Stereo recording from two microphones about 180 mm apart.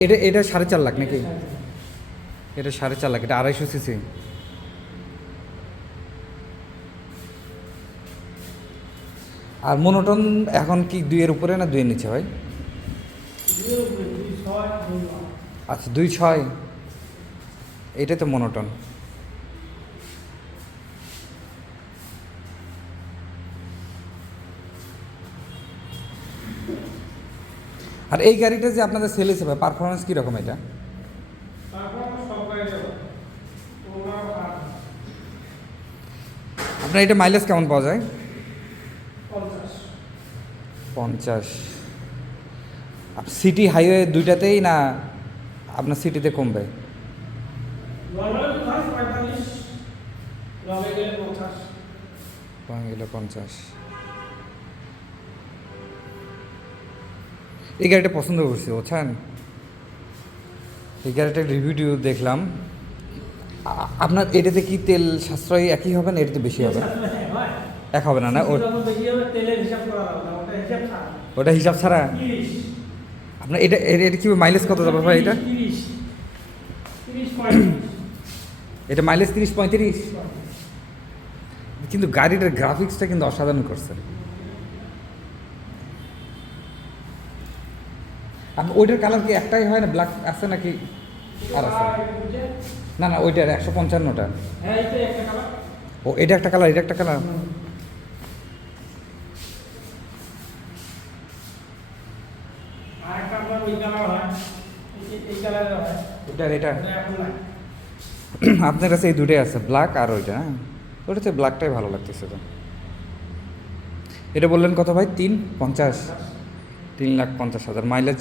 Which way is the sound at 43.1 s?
Centre (ahead or behind).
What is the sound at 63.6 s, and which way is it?
A woman's voice, 15° left (ahead or behind).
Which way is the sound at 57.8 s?
Centre (ahead or behind).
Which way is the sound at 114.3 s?
5° left (ahead or behind).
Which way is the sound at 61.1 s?
Centre (ahead or behind).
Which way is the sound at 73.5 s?
10° left (ahead or behind).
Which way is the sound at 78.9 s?
5° left (ahead or behind).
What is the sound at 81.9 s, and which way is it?
Speech, 10° left (ahead or behind).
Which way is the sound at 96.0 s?
20° left (ahead or behind).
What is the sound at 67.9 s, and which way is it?
A woman's voice, 5° right (ahead or behind).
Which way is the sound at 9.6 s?
20° left (ahead or behind).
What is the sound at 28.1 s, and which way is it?
A woman's voice, 10° left (ahead or behind).